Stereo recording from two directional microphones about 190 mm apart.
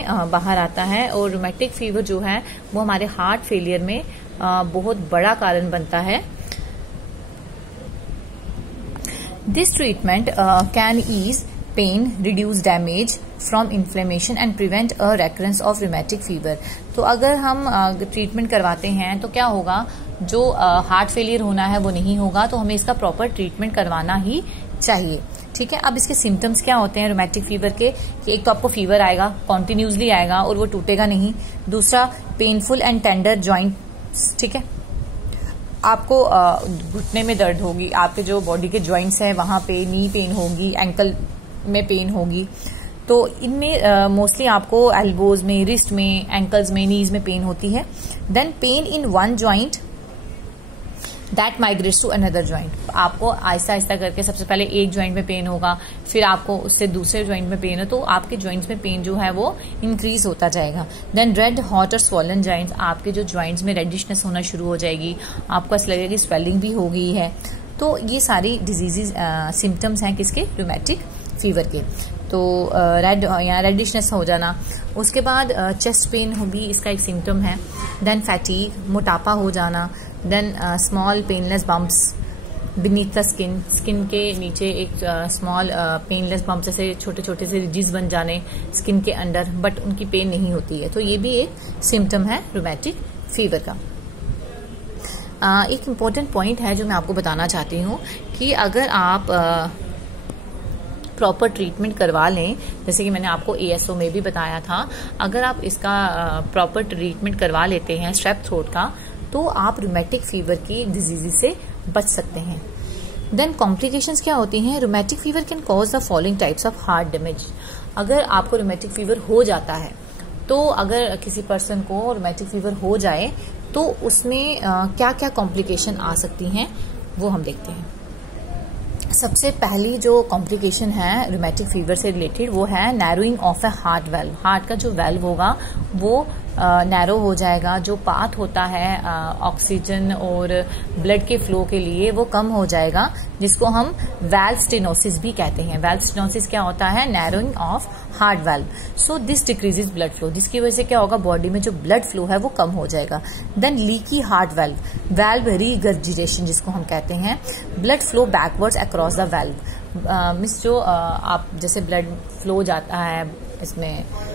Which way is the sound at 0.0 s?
15° right (ahead or behind).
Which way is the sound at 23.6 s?
5° right (ahead or behind).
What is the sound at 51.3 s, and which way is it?
A woman's voice, 20° right (ahead or behind).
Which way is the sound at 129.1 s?
15° right (ahead or behind).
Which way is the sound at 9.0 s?
10° right (ahead or behind).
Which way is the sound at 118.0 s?
10° right (ahead or behind).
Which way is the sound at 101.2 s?
5° right (ahead or behind).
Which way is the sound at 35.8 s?
20° right (ahead or behind).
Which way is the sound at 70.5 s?
15° right (ahead or behind).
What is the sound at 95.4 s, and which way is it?
A woman's voice, 15° right (ahead or behind).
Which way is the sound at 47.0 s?
10° right (ahead or behind).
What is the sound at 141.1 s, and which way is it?
A woman's voice, 10° right (ahead or behind).